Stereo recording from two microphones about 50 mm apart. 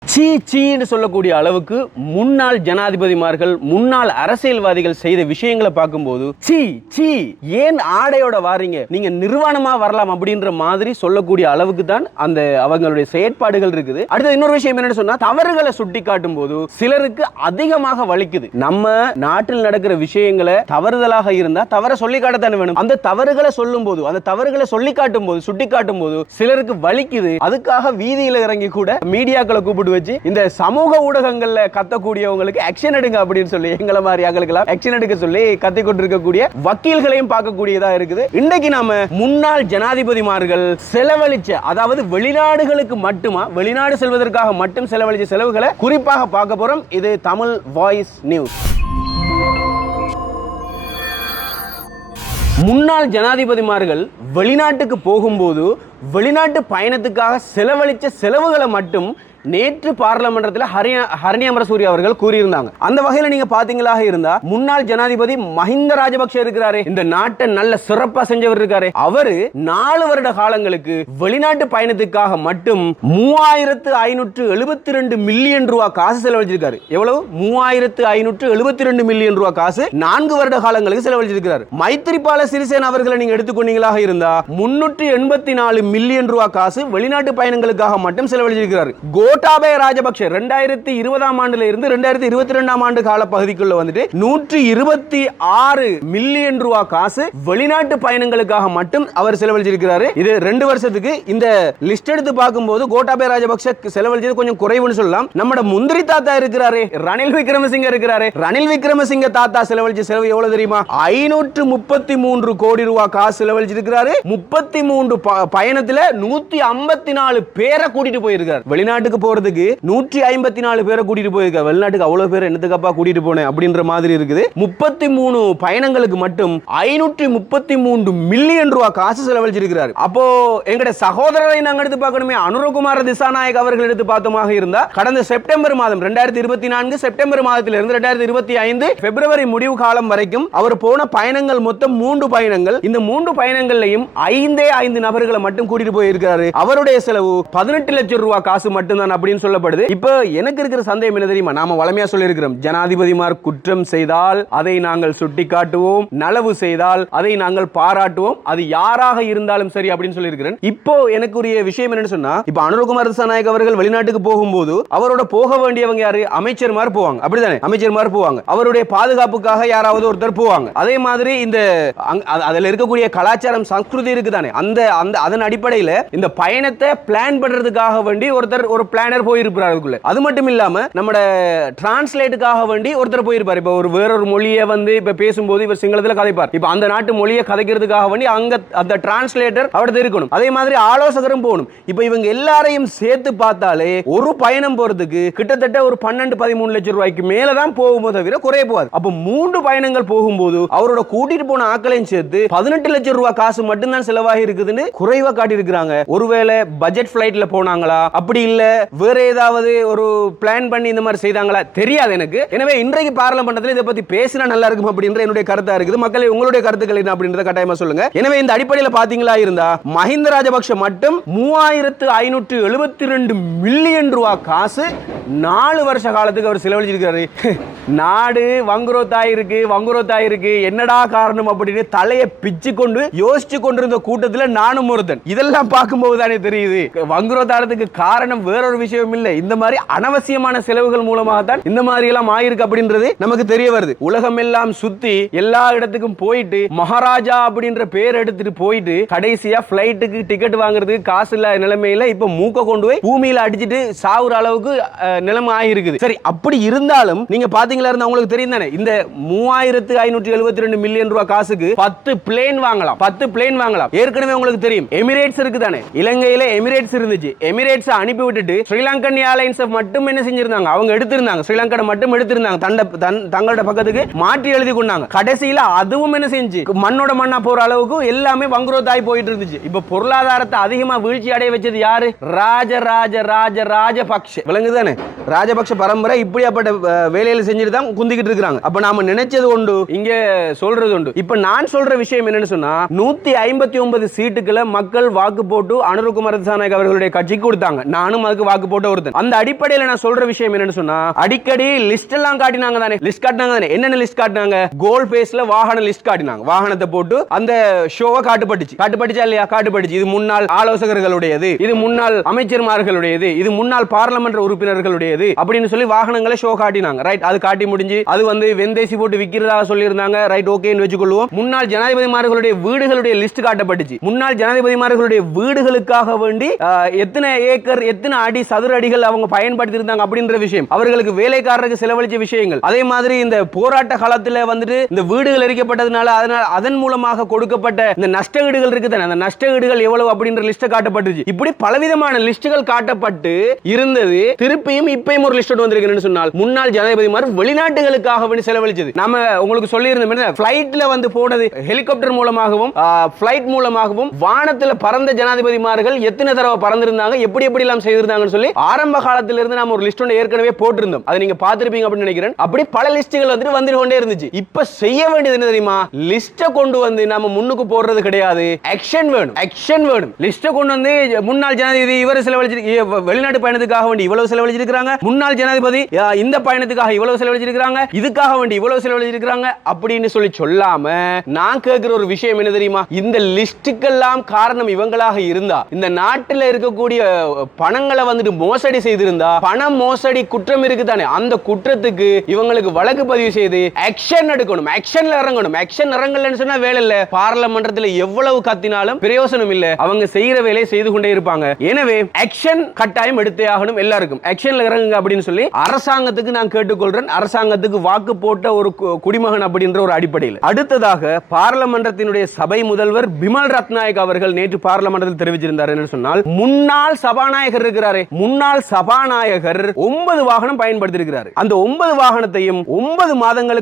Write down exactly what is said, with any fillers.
சீ சீன்னு சொல்லக்கூடிய அளவுக்கு முன்னாள் ஜனாதிபதிமார்கள் முன்னாள் அரசியல்வாதிகள் செய்த விஷயங்களை பார்க்கும்போது சீ சீ ஏன் ஆடையோட வாரீங்க, நீங்க நிர்வாணமா வரலாம் அப்படின்ற மாதிரி சொல்லக்கூடிய அளவுக்கு தான் அந்த அவங்களுடைய செயற்பாடுகள் இருக்குது. அடுத்து இன்னொரு விஷயம் என்னன்னு சொன்னா, தவறுகளை சுட்டி காட்டும் போது சிலருக்கு அதிகமாக வலிக்குது. நம்ம நாட்டில் நடக்கிற விஷயங்களை தவறுதலாக இருந்தா தவற சொல்லி காட்டத்தானே வேணும். அந்த தவறுகளை சொல்லும் போது அந்த தவறுகளை சொல்லி காட்டும் போது சுட்டி காட்டும் போது சிலருக்கு வலிக்குது. அதுக்காக வீதியில இறங்கி கூட மீடியாக்களை கூப்பிட்டு வச்சு இந்த சமூக ஊடகங்கள்ல கத்தக்கூடியவங்களுக்கு ஆக்ஷன் எடுங்க அப்படின்னு சொல்லி எங்களை மாதிரி ஆட்களுக்கு ஆக்ஷன் எடுக்க சொல்லி கத்தி கொண்டிருக்கக்கூடிய வக்கீல்களையும் பார்க்கக்கூடியதா இருக்குது. இன்றைக்கு நாம முன்னாள் ஜனாதிபதிமார்கள் செலவழிச்ச, அதாவது வெளிநாடுகளுக்கு மட்டுமா, வெளிநாடு செல்வதற்காக மட்டும் செலவழிச்ச செலவுகளை குறிப்பாக பார்க்க போறோம். இது தமிழ் வாய்ஸ் நியூஸ். முன்னாள் ஜனாதிபதிமார்கள் வெளிநாட்டுக்கு போகும்போது வெளிநாட்டு பயணத்துக்காக செலவழிச்ச செலவுகளை மட்டும் நேற்று பார்லிமெண்டத்தில் ஹரணி அமரசூரிய அவர்கள் கூறியிருந்தாங்க. அந்த வகையில் நீங்க பாத்தீங்களாக இருந்தா முன்னாள் ஜனாதிபதி மஹிந்த ராஜபக்ஷ இருக்கிறாரு, இந்த நாட்டை நல்ல சிறப்பா செஞ்சவர் இருக்காரு. அவரு நாலு வருட காலங்களுக்கு வெளிநாட்டு பயணத்துக்காக மட்டும் மூவாயிரத்து ஐநூற்று எழுபத்தி ரெண்டு மில்லியன் ரூபாய் காசு செலவழிச்சிருக்காரு. எவ்வளவு? மூவாயிரத்து ஐநூற்று எழுபத்தி ரெண்டு மில்லியன் ரூபாய் காசு நான்கு வருட காலங்களுக்கு செலவழிச்சிருக்கிறார். மைத்ரிபால சிறிசேன அவர்களை நீங்க எடுத்துக்கொண்டீங்களாக இருந்தா முன்னூற்று எண்பத்தி நாலு மில்லியன் ரூபாய் காசு வெளிநாட்டு பயணங்களுக்காக மட்டும் செலவழிச்சிருக்கிறார். கோட்டாபய ராஜபக்ஷ இரண்டாயிரத்தி இருபதாம் ஆண்டுல இருந்து இரண்டாயிரத்தி இருபத்தி ரெண்டாம் ஆண்டு கால பகுதிக்குள்ள வந்துட்டு நூற்றி இருபத்தி ஆறு மில்லியன் ரூபாய் காசு வெளிநாட்டு பயணங்களுக்காக மட்டும் அவர் செலவழிச்சிருக்கிறாரு. இது ரெண்டு வருஷத்துக்கு. இந்த லிஸ்ட் எடுத்து பார்க்கும்போது கோட்டாபய ராஜபக்ஷ செலவழிச்சது கொஞ்சம் குறைவுன்னு சொல்லலாம். நம்ம முந்திரி தாத்தா இருக்கிறாரு, ரணில் விக்ரமசிங்க இருக்கிறாரு. ரணில் விக்ரமசிங்க தாத்தா செலவழிச்ச செலவு எவ்வளவு தெரியுமா? ஐநூற்று முப்பத்தி மூன்று கோடி ரூபாய் காசு செலவழிச்சிருக்கிறாரு. முப்பத்தி மூன்று பயணத்துல நூத்தி ஐம்பத்தி நாலு பேரை கூட்டிட்டு போயிருக்காரு. வெளிநாட்டுக்கு போறதுக்கு நூற்றி ஐம்பத்தி நாலு பேரை கூட்டிட்டு போயிருக்காரு. வெளிநாட்டுக்கு அவ்வளவு பேர் என்னத்துக்கப்பா கூட்டிட்டு போனேன் அப்படின்ற மாதிரி இருக்குது. முப்பத்தி மூணு பயணங்களுக்கு மட்டும் ஐநூற்றி முப்பத்தி மூன்று மில்லியன் ரூபாய் காசு செலவழிச்சிருக்கிறார். அப்போ எங்கட சகோதரரை நாங்க எடுத்து பார்க்கணுமே, அனுரகுமார திசாநாயக் அவர்கள் எடுத்து பார்த்தோமாக இருந்தா கடந்த செப்டம்பர் மாதம் இரண்டாயிரத்தி இருபத்தி நான்கு செப்டம்பர் மாதத்திலிருந்து இரண்டாயிரத்தி இருபத்தி ஐந்து பிப்ரவரி முடிவு காலம் வரைக்கும் அவர் போன பயணங்கள் மொத்தம் மூன்று பயணங்கள். இந்த மூன்று பயணங்களையும் ஐந்தே ஐந்து நபர்களை மட்டும் கூட்டிட்டு போயிருக்கிறாரு. அவருடைய செலவு பதினெட்டு லட்சம் ரூபாய் காசு மட்டும்தான் அப்படின்னு சொல்லப்படுது. இப்போ எனக்கு இருக்கிற சந்தேகம் என்ன தெரியுமா? நாம வளமையா சொல்லி இருக்கிறோம், ஜனாதிபதிமார் குற்றம் செய்தால் அதை நாங்கள் சுட்டிக்காட்டுவோம், நலவு செய்தால் அதை நாங்கள் பாராட்டுவோம், அது யாராக இருந்தாலும் சரி அப்படின்னு சொல்லி இருக்கிறேன். இப்போ எனக்குரிய விஷயம் என்னன்னு சொன்னா, இப்போ அனுரகுமார திசாநாயக் அவர்கள் வெளிநாட்டுக்கு போகும்போது அவரோட போக வேண்டியவங்க யாரு? அமைச்சர்மார் போவாங்க, அப்படிதானே? அமைச்சர்மார் போவாங்க. அவருடைய பாதுகாப்புக்காக யாராவது ஒருத்தர் போவாங்க. அதே மாதிரி இந்த அதுல இருக்கக்கூடிய கலாச்சாரம் சம்ஸ்கிருதி இருக்குதானே, அந்த அந்த அதன் அடிப்படையில் இந்த பயணத்தை பிளான் பண்றதுக்காக வேண்டி ஒருத்தர் ஒரு பிளானர் போயிருப்பார். அது மட்டும் இல்லாம நம்ம டிரான்ஸ்லேட்டுக்காக வேண்டி ஒருத்தர் போயிருப்பார். இப்ப ஒரு வேறொரு மொழியை வந்து இப்ப பேசும்போது இவர் சிங்களத்துல கதைப்பார். இப்ப அந்த நாட்டு மொழியை கதைக்கிறதுக்காக வேண்டி அங்க அந்த டிரான்ஸ்லேட்டர் அவர்கிட்ட இருக்கணும். அதே மாதிரி ஆலோசகரும் போகணும். இப்ப இவங்க எல்லாரையும் சேர்த்து பார்த்தாலே ஒரு பயணம் போறதுக்கு கிட்டத்தட்ட ஒரு பன்னெண்டு பதிமூணு லட்சம் ரூபாய்க்கு மேலதான் போகும்போது தவிர குறைய போகாது. அப்ப மூன்று பயணங்கள் போகும்போது அவரோட கூட்டிட்டு போன ஆட்களையும் சேர்த்து பதினெட்டு லட்சம் ரூபாய் காசு மட்டும்தான் செலவாகி இருக்குதுன்னு குறைவா காட்டி இருக்கிறாங்க. ஒருவேளை பட்ஜெட் பிளைட்ல போனாங்களா, அப்படி இல்ல வேற ஏதாவது ஒரு பிளான் பண்ணி இந்த மாதிரி செய்தாங்களா தெரியாது எனக்கு. எனவே இன்றைக்கு பார்லிமெண்டத்தில் இதை பத்தி பேசினா நல்லா இருக்கும் அப்படின்ற என்னுடைய கருத்தா இருக்குது. மக்களே, உங்களுடைய கருத்துக்கள் என்ன அப்படின்றத கட்டாயமா சொல்லுங்க. எனவே இந்த அடிப்படையில் பாத்தீங்களா இருந்தா மஹிந்த ராஜபக்ஷ மட்டும் மூவாயிரத்து ஐநூற்று எழுபத்தி ரெண்டு மில்லியன் ரூபாய் காசு நாலு வருஷ காலத்துக்கு அவர் செலவழிச்சிருக்காரு. நாடு வங்குரோத்தாயிருக்கு வங்குரோத்தாயிருக்கு என்னடா காரணம் அப்படின்னு தலையை பிச்சு கொண்டு யோசிச்சு கொண்டிருந்த கூட்டத்தில் நானும் ஒருத்தன். இதெல்லாம் பார்க்கும்போது தானே தெரியுது வங்குரோத்தாரத்துக்கு காரணம் வேறொரு விஷயம் இல்லை, இந்த மாதிரி அனவசியமான செலவுகள் மூலமாக தான் இந்த மாதிரி எல்லாம் ஆயிருக்கு அப்படின்றது நமக்கு தெரிய வருது. உலகம் எல்லாம் சுத்தி எல்லா இடத்துக்கும் போயிட்டு மகாராஜா அப்படின்ற பேர் எடுத்துட்டு போயிட்டு கடைசியா பிளைட்டுக்கு டிக்கெட் வாங்குறதுக்கு காசு இல்லாத நிலைமையில இப்ப மூக்க கொண்டு போய் பூமியில அடிச்சுட்டு சாவுற அளவுக்கு நிலைமை ஆகிருக்குது. சரி, அப்படி இருந்தாலும் நீங்க பாத்தீங்களா இருந்தா உங்களுக்கு தெரியும் தானே, இந்த மூவாயிரத்து ஐநூற்றி எழுபத்தி ரெண்டு மில்லியன் ரூபாய் காசுக்கு பத்து பிளேன் வாங்கலாம் பத்து பிளேன் வாங்கலாம். ஏற்கனவே உங்களுக்கு தெரியும் எமிரேட்ஸ் இருக்கு தானே, இலங்கையில எமிரேட்ஸ் இருந்துச்சு. எமிரேட்ஸ் அனுப்பி விட்டுட்டு ஸ்ரீலங்கன் ஏர்லைன்ஸ் மட்டும் என்ன செஞ்சிருந்தாங்க, அவங்க எடுத்திருந்தாங்க ஸ்ரீலங்கா மட்டும் எடுத்திருந்தாங்க, தங்களோட பக்கத்துக்கு மாற்றி எழுதி கொண்டாங்க. கடைசியில அதுவும் என்ன செஞ்சு மண்ணோட மண்ணா போற அளவுக்கு எல்லாமே வங்குரோத்தாய் போயிட்டு இருந்துச்சு. இப்ப பொருளாதாரத்தை அதிகமா வீழ்ச்சி அடைய வச்சது யாரு? ராஜராஜ ராஜ ராஜபக்ஷ. விளங்குதானே, ராஜபக்ஷ பரம்பரை இப்படியாப்பட்ட வேலையில செஞ்சுட்டு தான் குந்திக்கிட்டு இருக்காங்க. அப்ப நாம நினைச்சது உண்டு, இங்க சொல்றது உண்டு. இப்ப நான் சொல்ற விஷயம் என்னன்னு சொன்னா, நூத்தி ஐம்பத்தி ஒன்பது சீட்டுக்குள்ள மக்கள் வாக்கு போட்டு அனுரகுமார திசாநாயக்க அவர்களுடைய கட்சிக்கு கொடுத்தாங்க. நானும் அதுக்கு வாக்கு போட்டு ஒருத்தன். அந்த அடிப்படையில் நான் சொல்ற விஷயம் என்னன்னு சொன்னா, அடிக்கடி லிஸ்ட் எல்லாம் காட்டினாங்க தானே, லிஸ்ட் காட்டினாங்க தானே. என்னென்ன லிஸ்ட் காட்டினாங்க? கோல் பேஸ்ல வாகன லிஸ்ட் காட்டினாங்க. வாகனத்தை போட்டு அந்த ஷோவை காட்டுப்பட்டுச்சு. காட்டுப்பட்டுச்சா இல்லையா? காட்டுப்பட்டுச்சு. இது முன்னாள் ஆலோசகர்களுடையது, இது முன்னாள் அமைச்சர்மார்களுடையது, இது முன்னாள் பார்லமெண்ட் உறுப்பினர்களுடையது அப்படின்னு சொல்லி வாகனங்களை ஷோ காட்டினாங்க. ரைட், அது காட்டி முடிஞ்சு அது வந்து வெந்தேசி போட்டு விக்கிறதா சொல்லியிருந்தாங்க. ரைட், ஓகேன்னு வெச்சுக்கொள்வோம். முன்னாள் ஜனாதிபதிமார்களுடைய வீடுகளுடைய லிஸ்ட் காட்டப்பட்டுச்சு. முன்னாள் ஜனாதிபதிமார்களுடைய வீடுகளுக்காக வேண்டி எத்தனை ஏக்கர் எத்தனை அடி சதுர அடிகள் அவங்க பயன்படுத்தி இருந்தாங்க அப்படின்ற விஷயம், அவர்களுக்கு வேலைக்காரருக்கு செலவழிச்ச விஷயங்கள். அதே மாதிரி இந்த போராட்ட காலத்தில் வந்துட்டு இந்த வீடுகள் எரிக்கப்பட்டதுனால அதனால அதன் மூலமாக கொடுக்கப்பட்ட இந்த நஷ்ட ஈடுகள் இருக்குது, அந்த நஷ்ட ஈடுகள் எவ்வளவு அப்படின்ற லிஸ்ட் காட்டப்பட்டுச்சு. இப்படி பலவிதமான லிஸ்டுகள் காட்டப்பட்டு இருந்தது. திருப்பியும் இப்பயும் ஒரு லிஸ்ட் வந்திருக்குன்னு சொன்னால், முன்னாள் ஜனாதிபதிமார் வெளிநாட்டுகளுக்காக வேண்டி செலவழிச்சது. நாம உங்களுக்கு சொல்லி இருந்தோம், ஃளைட்ல வந்து போனது ஹெலிகாப்டர் மூலமாகவும் ஃளைட் மூலமாகவும் வானத்துல பறந்த ஜனாதிபதிமார்கள் எத்தனை தடவை பறந்திருந்தாங்க, எப்படி எப்படி எல்லாம் செய்திருந்தாங்கன்னு சொல்லி ஆரம்ப காலத்துல இருந்து நாம ஒரு லிஸ்ட் ஒன்று ஏற்கனவே போட்டிருந்தோம். அதை நீங்க பார்த்திருப்பீங்க அப்படின்னு நினைக்கிறேன். அப்படி பல லிஸ்டுகள் வந்துட்டு வந்து கொண்டே இருந்துச்சு. இப்ப செய்ய வேண்டியது என்ன தெரியுமா? லிஸ்ட கொண்டு வந்து நாம முன்னுக்கு போடுறது கிடையாது, ஆக்ஷன் வேணும், ஆக்ஷன் வேணும். லிஸ்ட கொண்டு வந்து முன்னாள் ஜனாதிபதி இவர் செலவழிச்சு வெளிநாட்டு பயணத்துக்காக வேண்டி இவ்வளவு செலவழிச்சிருக்காங்க, முன்னாள் ஜனாதிபதி இந்த பயணத்துக்காக இவ்வளவு செலவழிச்சிருக்காங்க, இதுக்காக வேண்டி இவ்வளவு செலவழிச்சிருக்காங்க அப்படின்னு சொல்லி சொல்லாம நான் கேட்கிற ஒரு விஷயம் என்ன தெரியுமா? இந்த லிஸ்டுக்கெல்லாம் காரணம் இவங்களாக இருந்தா, இந்த நாட்டில் இருக்கக்கூடிய பணங்களை வந்துட்டு மோசடி செய்திருந்தா, பணம் மோசடி குற்றம் இருக்குதானே, அந்த குற்றத்துக்கு இவங்களுக்கு வழக்கு பதிவு செய்து ஆக்ஷன் எடுக்கணும், ஆக்ஷன்ல இறங்கணும். ஆக்ஷன் இறங்கலன்னு சொன்னா வேலை இல்ல. பார்லமெண்டத்தில் எவ்வளவு கத்தினாலும் பிரயோசனம் இல்ல, அவங்க செய்யற வேலையை செய்து கொண்டே இருப்பாங்க. எனவே ஆக்ஷன் கட்டாயம் எடுத்தே ஆகணும். எல்லாருக்கும் ஆக்ஷன்ல இறங்குங்க அப்படின்னு சொல்லி அரசாங்கத்துக்கு நான் கேட்டுக்கொள்றேன். அரசாங்கத்துக்கு வாக்கு போட்ட ஒரு குடிமகன் அப்படின்ற ஒரு அடிப்படையில். அடுத்ததாக பார்லமெண்டத்தினுடைய சபை முதல்வர் பிமல் ரத்நாயக் அவர்கள் நேற்று பார்லமெண்டத்தில் தெரிவிச்சிருந்தார் என்ன சொன்னால், முன்னாள் சபாநாயகர் இருக்கிறாரே, முன்னாள் சபாநாயகர் ஒன்பது வாகனம் பயன்படுத்தி இருக்கிறார். அந்த ஒன்பது வாகனத்தையும் ஒன்பது மாதங்களுக்கு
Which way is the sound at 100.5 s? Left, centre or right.
Centre.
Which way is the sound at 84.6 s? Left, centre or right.
Left.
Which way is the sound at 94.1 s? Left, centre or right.
Centre.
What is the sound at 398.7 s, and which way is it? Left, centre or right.
A man's voice, centre.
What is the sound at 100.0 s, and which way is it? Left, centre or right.
Speech, left.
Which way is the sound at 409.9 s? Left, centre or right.
Left.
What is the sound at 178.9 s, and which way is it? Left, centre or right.
Speech, left.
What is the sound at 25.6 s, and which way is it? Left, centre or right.
A man's voice, centre.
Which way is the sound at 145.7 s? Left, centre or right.
Centre.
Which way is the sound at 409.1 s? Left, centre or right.
Left.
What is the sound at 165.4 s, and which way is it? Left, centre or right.
Speech, left.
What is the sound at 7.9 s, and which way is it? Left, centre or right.
Speech, left.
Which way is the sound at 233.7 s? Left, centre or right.
Centre.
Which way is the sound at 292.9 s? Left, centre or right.
Left.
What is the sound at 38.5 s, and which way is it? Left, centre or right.
Speech, centre.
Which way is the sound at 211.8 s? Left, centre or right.
Left.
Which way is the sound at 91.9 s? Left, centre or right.
Centre.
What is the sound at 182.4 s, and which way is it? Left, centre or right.
Speech, centre.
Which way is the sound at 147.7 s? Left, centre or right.
Left.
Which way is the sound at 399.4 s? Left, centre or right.
Left.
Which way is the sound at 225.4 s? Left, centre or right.
Left.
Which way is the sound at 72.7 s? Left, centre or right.
Left.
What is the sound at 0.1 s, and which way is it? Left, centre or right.
A man's voice, left.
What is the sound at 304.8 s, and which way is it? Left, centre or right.
A man's voice, centre.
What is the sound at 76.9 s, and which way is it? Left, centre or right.
A man's voice, left.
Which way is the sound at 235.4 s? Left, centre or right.
Centre.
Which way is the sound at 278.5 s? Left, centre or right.
Left.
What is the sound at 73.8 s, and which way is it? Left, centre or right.
Speech, left.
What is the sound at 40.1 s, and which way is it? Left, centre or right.
Speech, left.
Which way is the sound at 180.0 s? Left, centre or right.
Centre.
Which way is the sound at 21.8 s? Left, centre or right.
Centre.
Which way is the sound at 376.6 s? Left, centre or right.
Centre.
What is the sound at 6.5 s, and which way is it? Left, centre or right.
A man's voice, left.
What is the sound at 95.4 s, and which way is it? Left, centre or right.
Speech, left.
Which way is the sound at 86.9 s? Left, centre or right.
Left.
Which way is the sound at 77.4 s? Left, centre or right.
Centre.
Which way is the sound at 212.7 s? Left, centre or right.
Left.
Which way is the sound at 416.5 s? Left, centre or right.
Left.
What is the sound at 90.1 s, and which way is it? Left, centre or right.
A man's voice, left.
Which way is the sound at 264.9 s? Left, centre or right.
Left.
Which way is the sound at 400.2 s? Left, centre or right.
Left.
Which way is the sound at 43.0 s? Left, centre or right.
Left.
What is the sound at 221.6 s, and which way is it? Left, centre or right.
A man's voice, left.